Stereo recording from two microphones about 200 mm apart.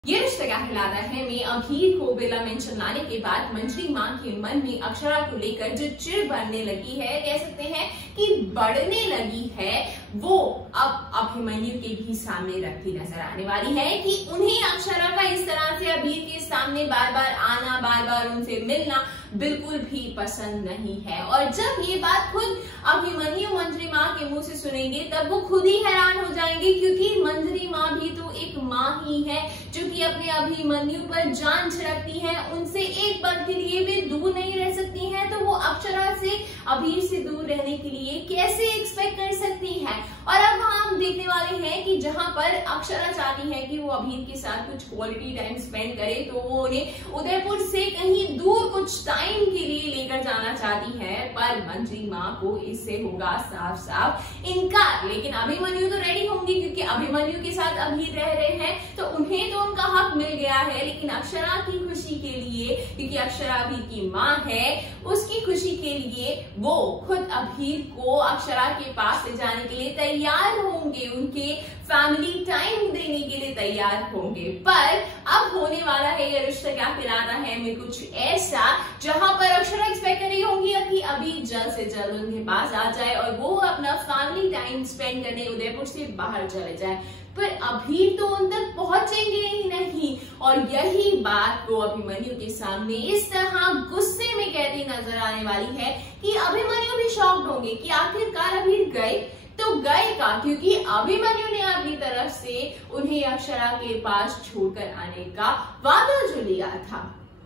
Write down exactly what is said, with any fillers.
ये रिश्ता क्या कहलाता है में अखीर को बेला मेंशन लाने के बाद मंजरी माँ के मन में अक्षरा को लेकर जो चिढ़ बढ़ने लगी है, कह सकते हैं कि बढ़ने लगी है, वो अब अभिमन्यु के भी सामने रखती नजर आने वाली है कि उन्हें अक्षरा का इस तरह से अबीर के सामने बार बार आना, बार बार उनसे मिलना बिल्कुल भी पसंद नहीं है। और जब ये बात खुद अभिमन्यु मंजरी माँ के मुंह से सुनेंगे तब वो खुद ही हैरान हो जाएंगे, क्योंकि मंजरी माँ भी तो एक माँ ही है जो कि अपने अभिमन्यु पर जान छिड़कती है, उनसे एक पल के लिए भी दूर नहीं रह सकती हैं, तो वो अक्षरा से अबीर से दूर रहने के लिए कैसे एक्सपेक्ट कर सकती है। और अब हम देखने वाले हैं कि जहां पर अक्षरा चाहती है कि वो अबीर के साथ कुछ क्वालिटी टाइम स्पेंड करे, तो वो उन्हें उदयपुर से कहीं दूर कुछ टाइम के लिए लेकर जाना चाहती है, पर मंजरी माँ को इससे होगा साफ साफ इनकार। लेकिन अभिमन्यु तो रेडी होंगी, क्योंकि अभिमन्यु के साथ अबीर रह रहे हैं तो उन्हें तो उनका हक मिल गया है, लेकिन अक्षरा की खुशी के लिए, क्योंकि अक्षरा अबीर की माँ है, उसकी खुशी के लिए वो खुद अबीर को अक्षरा के पास ले जाने के लिए तैयार होंगे, उनके फैमिली टाइम देने के लिए तैयार होंगे। पर अब होने वाला है ये रिश्ता क्या कहलाता है में कुछ ऐसा जहां पर अक्षरा एक्सपेक्ट कर रही होंगी कि अबीर जल्द से जल्द उनके पास आ जाए और वो अपना फैमिली टाइम स्पेंड करने उदयपुर से बाहर चले जाए, पर अबीर तो उन तक पहुंचेंगे ही नहीं। और यही बात को अभिमन्यु के सामने इस तरह गुस्से में कहती नजर आने वाली है कि अभिमन्यु भी शॉक्ड होंगे कि आखिरकार अबीर गए तो गए का, क्योंकि अभिमन्यु ने अपनी तरफ से उन्हें अक्षरा के पास छोड़कर आने का वादा जो लिया था।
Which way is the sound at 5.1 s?
10° left (ahead or behind).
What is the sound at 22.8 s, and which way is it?
A woman's voice, centre (ahead or behind).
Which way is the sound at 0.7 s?
Centre (ahead or behind).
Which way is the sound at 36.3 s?
15° right (ahead or behind).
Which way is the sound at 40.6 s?
15° right (ahead or behind).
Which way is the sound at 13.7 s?
Centre (ahead or behind).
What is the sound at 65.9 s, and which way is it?
A woman's voice, centre (ahead or behind).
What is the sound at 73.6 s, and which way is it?
A woman's voice, centre (ahead or behind).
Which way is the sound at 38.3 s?
Centre (ahead or behind).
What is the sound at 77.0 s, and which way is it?
A woman's voice, centre (ahead or behind).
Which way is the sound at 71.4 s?
Centre (ahead or behind).